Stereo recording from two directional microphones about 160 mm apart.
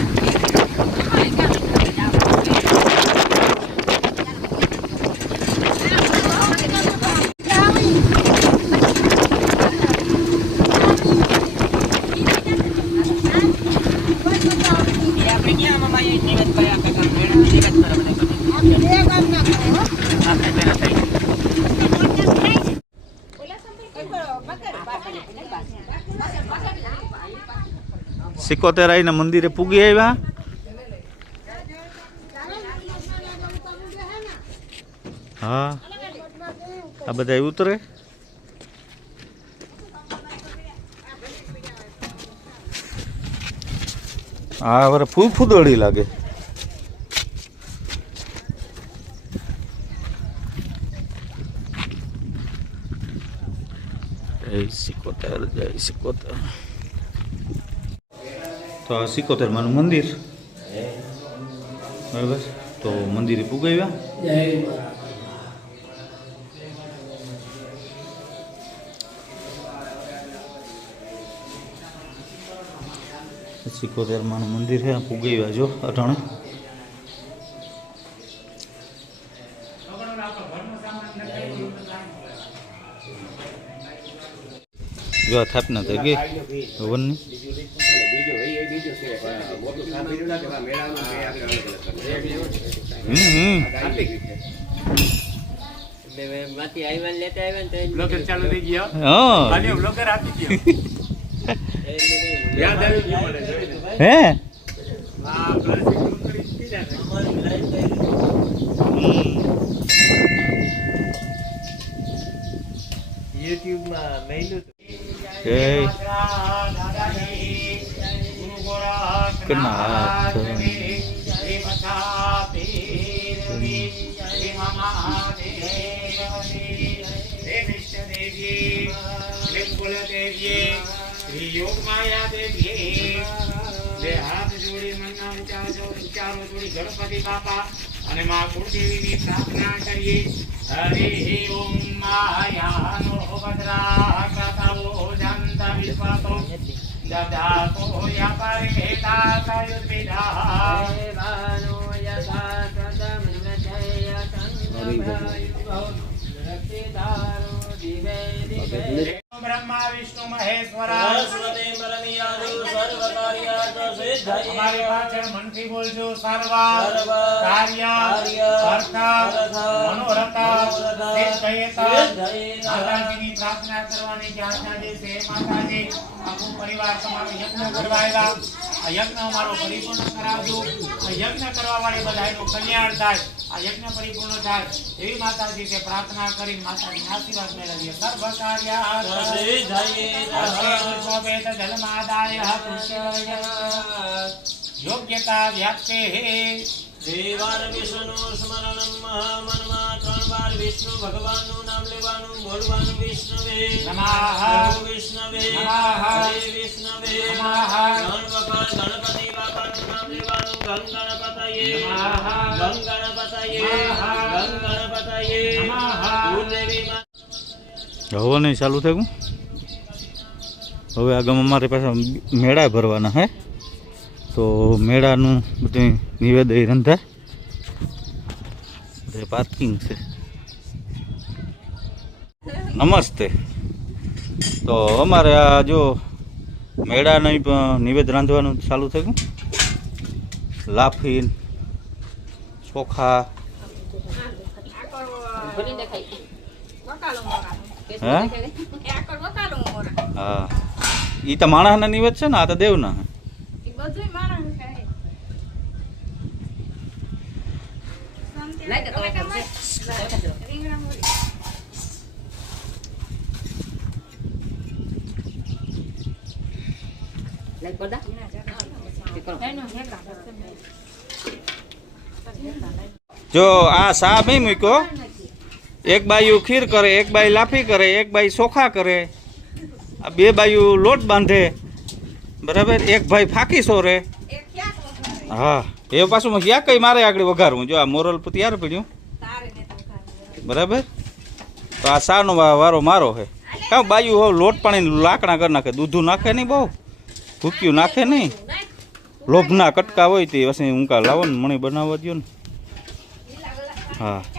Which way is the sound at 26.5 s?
35° left (ahead or behind).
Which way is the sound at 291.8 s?
Centre (ahead or behind).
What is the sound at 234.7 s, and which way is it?
Speech, 5° right (ahead or behind).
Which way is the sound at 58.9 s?
Centre (ahead or behind).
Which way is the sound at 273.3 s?
Centre (ahead or behind).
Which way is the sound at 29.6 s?
Centre (ahead or behind).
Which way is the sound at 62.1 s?
Centre (ahead or behind).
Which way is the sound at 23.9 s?
Centre (ahead or behind).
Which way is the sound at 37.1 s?
Centre (ahead or behind).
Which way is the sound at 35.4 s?
Centre (ahead or behind).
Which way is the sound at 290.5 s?
Centre (ahead or behind).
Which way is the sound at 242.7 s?
Centre (ahead or behind).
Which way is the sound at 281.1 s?
Centre (ahead or behind).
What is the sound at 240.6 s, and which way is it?
Speech, 5° left (ahead or behind).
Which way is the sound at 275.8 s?
Centre (ahead or behind).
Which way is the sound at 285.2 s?
Centre (ahead or behind).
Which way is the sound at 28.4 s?
Centre (ahead or behind).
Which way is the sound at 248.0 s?
Centre (ahead or behind).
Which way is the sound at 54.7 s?
10° right (ahead or behind).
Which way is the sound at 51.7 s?
Centre (ahead or behind).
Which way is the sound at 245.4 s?
10° left (ahead or behind).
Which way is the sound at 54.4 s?
5° left (ahead or behind).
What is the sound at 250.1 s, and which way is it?
Speech, centre (ahead or behind).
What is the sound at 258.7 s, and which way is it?
A woman's voice, 60° right (ahead or behind).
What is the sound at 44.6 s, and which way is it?
Speech, 5° right (ahead or behind).